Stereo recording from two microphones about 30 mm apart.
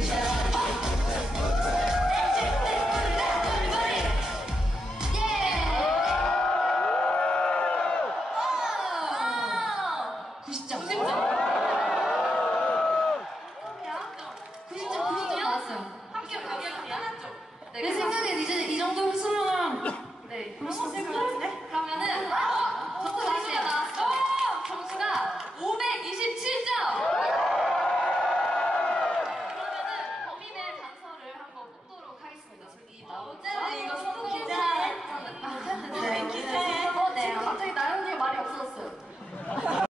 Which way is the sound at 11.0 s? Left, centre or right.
Centre.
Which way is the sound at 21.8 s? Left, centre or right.
Right.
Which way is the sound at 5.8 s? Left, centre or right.
Centre.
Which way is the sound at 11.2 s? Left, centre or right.
Centre.